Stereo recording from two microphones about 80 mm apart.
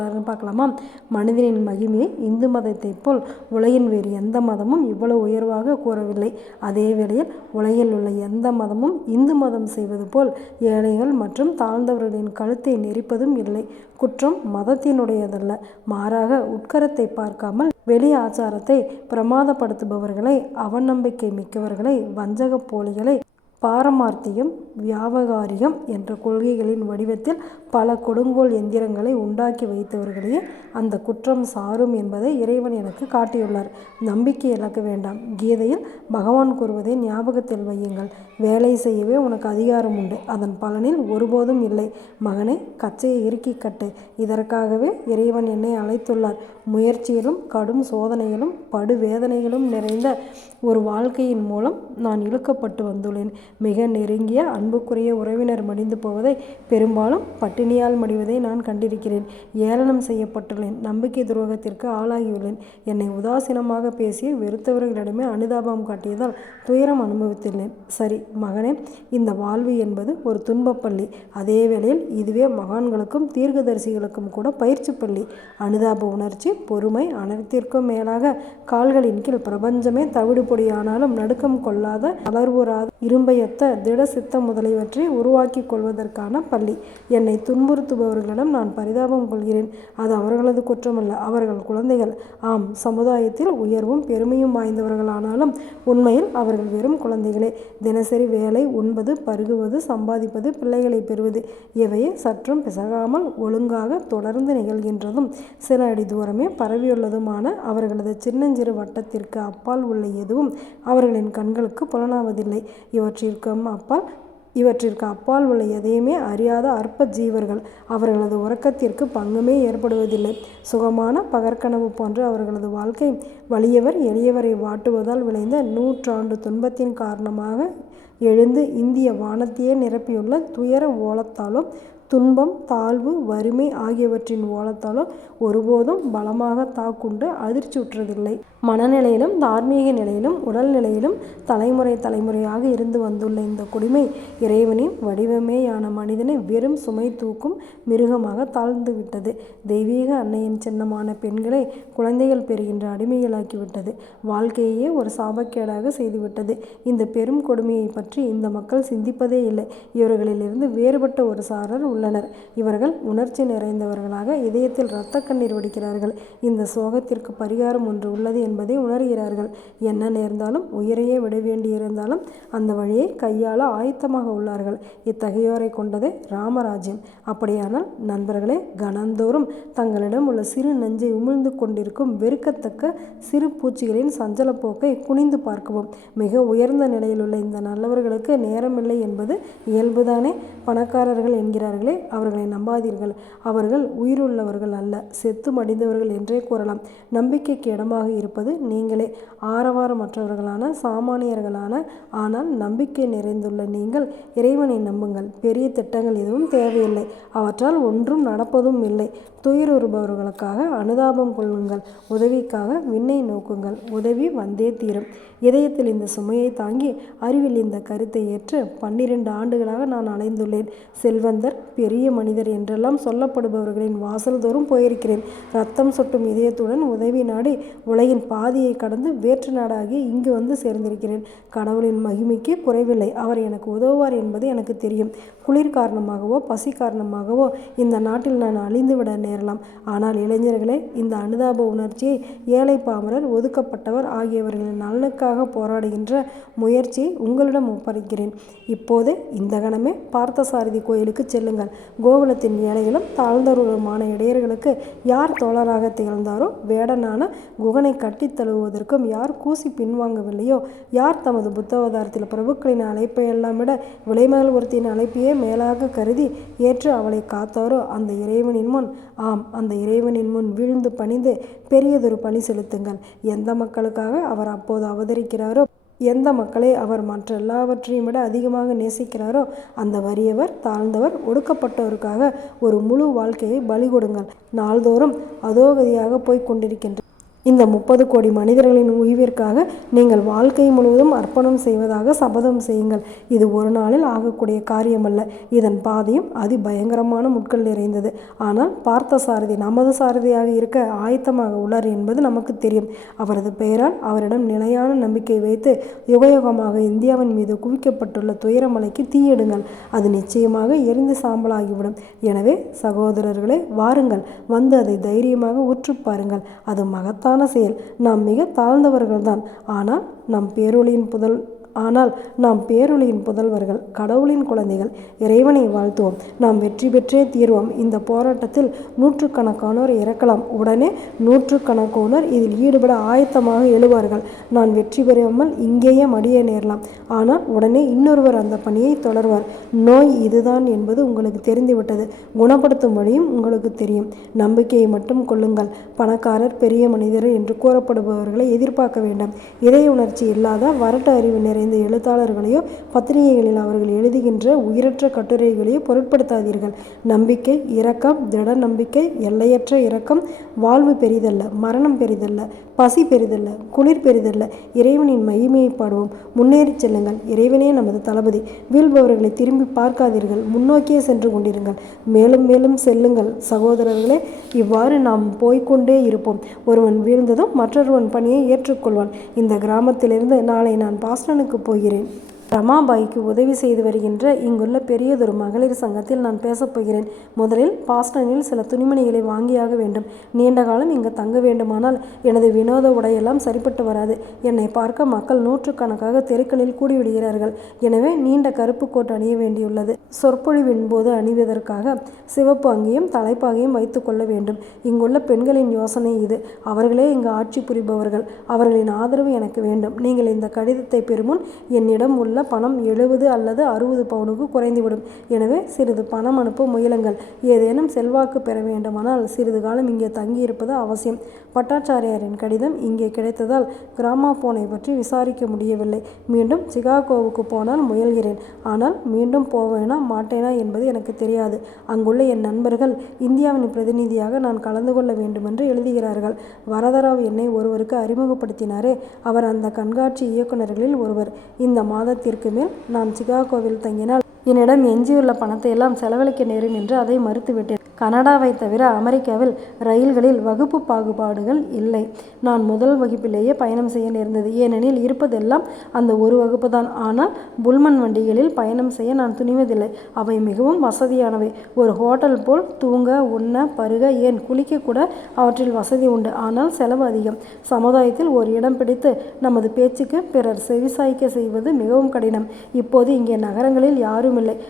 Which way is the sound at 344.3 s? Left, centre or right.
Left.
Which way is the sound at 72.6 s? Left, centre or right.
Left.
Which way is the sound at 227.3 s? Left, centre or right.
Left.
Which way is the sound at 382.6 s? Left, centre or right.
Centre.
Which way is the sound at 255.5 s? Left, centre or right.
Left.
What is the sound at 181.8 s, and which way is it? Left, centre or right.
A woman's voice, left.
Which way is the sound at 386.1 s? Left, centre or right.
Left.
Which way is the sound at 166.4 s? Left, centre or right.
Left.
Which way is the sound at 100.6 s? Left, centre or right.
Left.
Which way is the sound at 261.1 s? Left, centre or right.
Left.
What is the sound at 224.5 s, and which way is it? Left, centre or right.
A woman's voice, left.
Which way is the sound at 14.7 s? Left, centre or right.
Left.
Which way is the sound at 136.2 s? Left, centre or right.
Centre.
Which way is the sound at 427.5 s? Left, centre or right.
Left.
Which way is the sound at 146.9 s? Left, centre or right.
Left.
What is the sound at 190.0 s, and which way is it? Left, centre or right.
A woman's voice, left.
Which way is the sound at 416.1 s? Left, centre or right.
Left.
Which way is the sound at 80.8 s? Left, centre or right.
Left.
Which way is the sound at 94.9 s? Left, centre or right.
Left.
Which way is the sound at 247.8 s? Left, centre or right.
Left.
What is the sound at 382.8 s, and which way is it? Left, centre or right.
A woman's voice, left.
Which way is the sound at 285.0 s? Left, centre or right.
Left.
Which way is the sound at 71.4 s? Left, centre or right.
Left.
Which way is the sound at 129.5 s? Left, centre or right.
Left.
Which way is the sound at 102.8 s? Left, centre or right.
Left.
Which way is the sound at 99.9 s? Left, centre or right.
Left.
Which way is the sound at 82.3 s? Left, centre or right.
Left.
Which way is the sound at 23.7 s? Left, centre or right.
Left.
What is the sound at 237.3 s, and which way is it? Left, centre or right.
A woman's voice, left.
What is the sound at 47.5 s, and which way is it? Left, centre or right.
Speech, left.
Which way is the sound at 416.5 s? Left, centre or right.
Left.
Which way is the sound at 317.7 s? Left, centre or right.
Left.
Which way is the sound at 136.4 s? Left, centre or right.
Centre.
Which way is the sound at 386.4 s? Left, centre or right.
Left.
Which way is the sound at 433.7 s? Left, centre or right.
Left.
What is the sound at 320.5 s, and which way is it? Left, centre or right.
A woman's voice, left.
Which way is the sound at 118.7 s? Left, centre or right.
Left.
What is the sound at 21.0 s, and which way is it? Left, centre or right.
A woman's voice, left.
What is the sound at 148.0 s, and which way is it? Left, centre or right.
A woman's voice, centre.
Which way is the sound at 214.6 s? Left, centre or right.
Left.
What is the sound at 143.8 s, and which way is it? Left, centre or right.
A woman's voice, left.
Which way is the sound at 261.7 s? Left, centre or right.
Left.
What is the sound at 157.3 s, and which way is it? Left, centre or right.
A woman's voice, left.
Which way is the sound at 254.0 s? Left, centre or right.
Left.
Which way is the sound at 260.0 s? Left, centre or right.
Left.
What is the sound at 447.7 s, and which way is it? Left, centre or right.
A woman's voice, centre.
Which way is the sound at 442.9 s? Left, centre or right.
Left.